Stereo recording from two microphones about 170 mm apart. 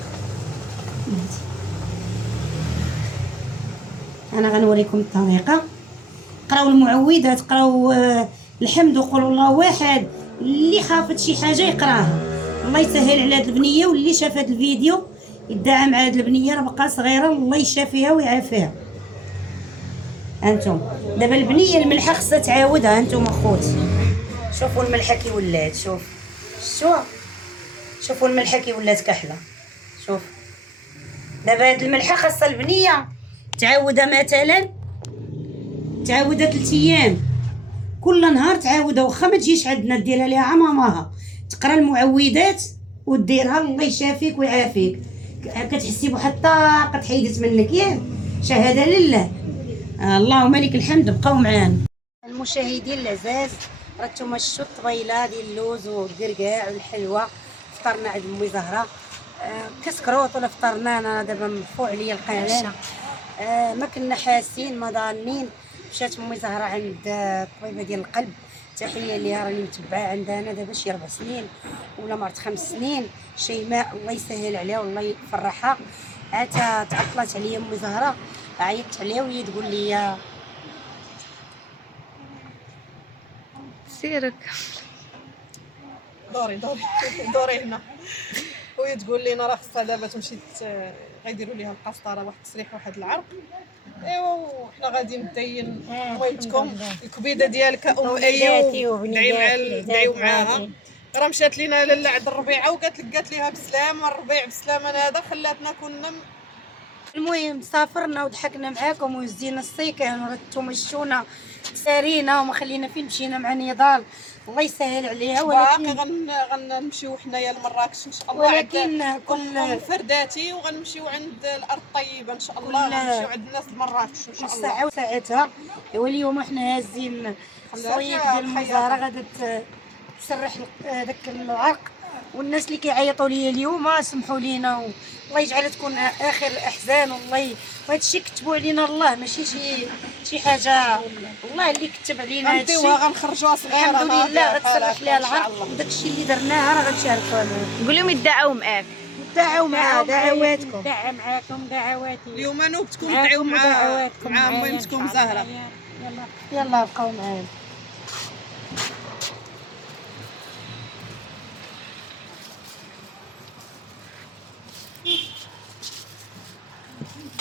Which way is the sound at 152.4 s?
90° left.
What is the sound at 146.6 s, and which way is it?
Speech, 15° left (ahead or behind).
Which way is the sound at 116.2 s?
35° left (ahead or behind).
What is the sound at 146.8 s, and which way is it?
Speech, 35° left (ahead or behind).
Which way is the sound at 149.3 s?
20° right (ahead or behind).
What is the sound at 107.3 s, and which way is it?
Speech, centre (ahead or behind).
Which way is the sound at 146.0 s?
35° left (ahead or behind).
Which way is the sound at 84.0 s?
20° left (ahead or behind).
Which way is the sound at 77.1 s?
10° right (ahead or behind).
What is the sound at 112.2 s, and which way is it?
A woman's voice, 10° left (ahead or behind).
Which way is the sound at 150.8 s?
20° left (ahead or behind).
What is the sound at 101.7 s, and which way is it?
A man's voice, 90° left.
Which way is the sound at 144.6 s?
25° left (ahead or behind).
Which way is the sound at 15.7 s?
15° right (ahead or behind).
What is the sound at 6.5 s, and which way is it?
A woman's voice, 20° right (ahead or behind).